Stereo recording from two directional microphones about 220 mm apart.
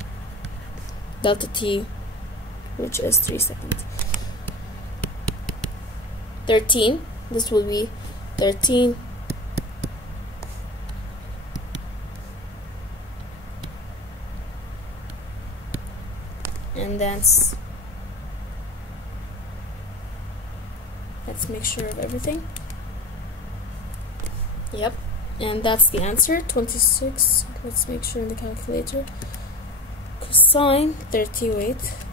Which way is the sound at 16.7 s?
30° left (ahead or behind).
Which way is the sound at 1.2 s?
20° left (ahead or behind).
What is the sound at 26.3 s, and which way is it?
A woman's voice, 40° left (ahead or behind).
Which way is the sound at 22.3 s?
40° left (ahead or behind).